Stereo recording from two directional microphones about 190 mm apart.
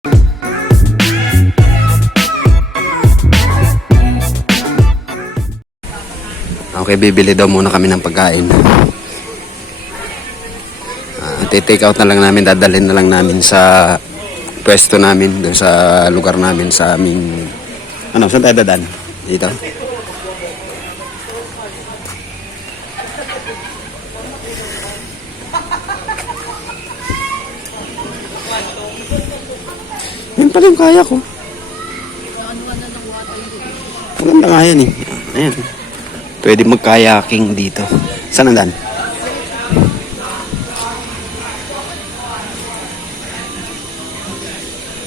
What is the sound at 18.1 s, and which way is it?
A man's voice, 40° left (ahead or behind).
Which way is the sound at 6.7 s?
10° left (ahead or behind).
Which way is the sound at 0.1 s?
Centre (ahead or behind).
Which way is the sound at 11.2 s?
20° left (ahead or behind).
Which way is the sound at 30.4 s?
25° left (ahead or behind).